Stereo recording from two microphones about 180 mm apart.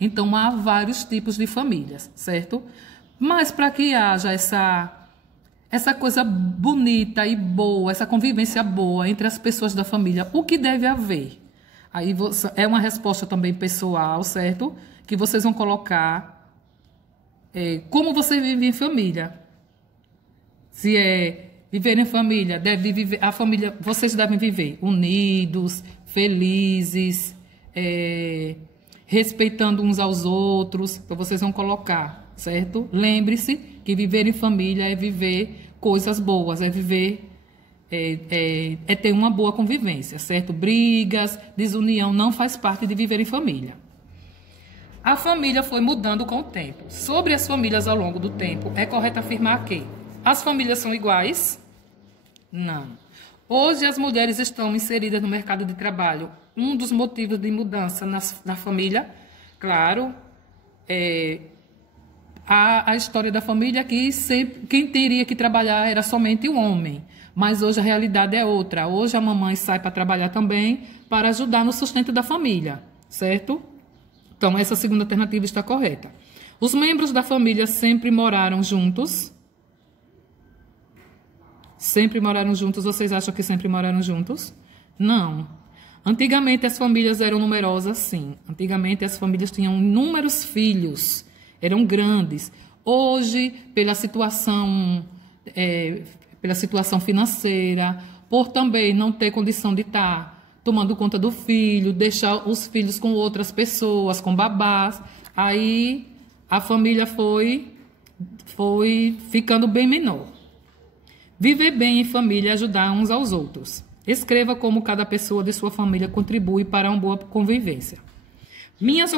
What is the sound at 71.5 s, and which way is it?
Speech, 45° right (ahead or behind).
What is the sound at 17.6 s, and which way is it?
A woman's voice, 50° right (ahead or behind).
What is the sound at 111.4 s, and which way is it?
Speech, 50° right (ahead or behind).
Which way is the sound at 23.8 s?
45° right (ahead or behind).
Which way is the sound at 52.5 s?
50° right (ahead or behind).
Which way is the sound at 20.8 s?
55° right (ahead or behind).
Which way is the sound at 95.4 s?
45° right (ahead or behind).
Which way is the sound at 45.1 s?
60° right (ahead or behind).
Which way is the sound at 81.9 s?
50° right (ahead or behind).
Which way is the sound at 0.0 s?
45° right (ahead or behind).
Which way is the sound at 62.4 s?
50° right (ahead or behind).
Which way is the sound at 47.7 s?
50° right (ahead or behind).